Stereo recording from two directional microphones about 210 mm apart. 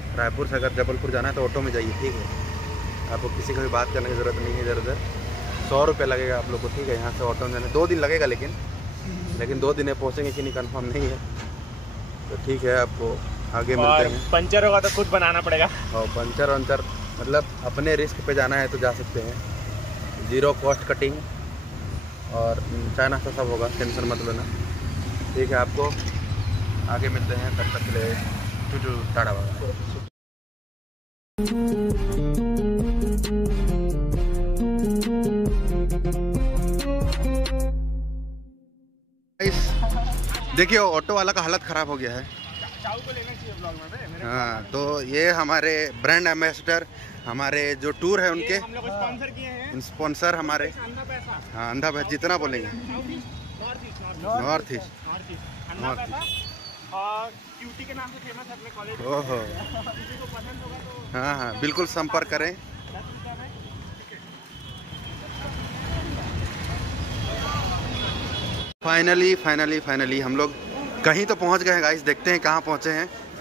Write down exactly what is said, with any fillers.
रायपुर से अगर जबलपुर जाना है तो ऑटो में जाइए, ठीक है। आपको किसी को भी बात करने की ज़रूरत नहीं है। इधर उधर सौ रुपये लगेगा आप लोग को, ठीक है। यहाँ से ऑटो में जाने दो दिन लगेगा, लेकिन लेकिन दो दिन में पहुँचेंगे कि नहीं कंफर्म नहीं है। तो ठीक है, आपको आगे मिलते हैं। पंचर होगा तो खुद बनाना पड़ेगा। और पंचर वंचर मतलब अपने रिस्क पे जाना है तो जा सकते हैं। ज़ीरो कॉस्ट कटिंग और चाय नाश्ता सब होगा, टेंशन मत लेना, ठीक है। आपको आगे मिलते हैं, तब तक के लिए टू टाटा बाय। देखिए ऑटो वाला का हालत ख़राब हो गया है। हाँ, तो ये हमारे ब्रांड एम्बेसडर, हमारे जो टूर है उनके हम लोग स्पॉन्सर किए हैं। स्पॉन्सर हमारे हाँ अंधा पैसा जितना बोलेंगे नॉर्थ ईस्ट नॉर्थ ईस्ट और क्यूटी के नाम से फेमस है अपने कॉलेज। ओहो हाँ हाँ बिल्कुल संपर्क करें। फाइनली फाइनली फाइनली हम लोग कहीं तो पहुंच गए हैं गाइस, देखते हैं कहाँ पहुंचे हैं।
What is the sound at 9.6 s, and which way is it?
Speech, 5° left (ahead or behind).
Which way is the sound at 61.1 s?
5° left (ahead or behind).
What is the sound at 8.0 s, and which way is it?
Speech, 5° left (ahead or behind).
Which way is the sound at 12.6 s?
Centre (ahead or behind).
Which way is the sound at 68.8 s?
5° left (ahead or behind).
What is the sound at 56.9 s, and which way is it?
Speech, centre (ahead or behind).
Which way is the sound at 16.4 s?
10° left (ahead or behind).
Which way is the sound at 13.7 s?
25° right (ahead or behind).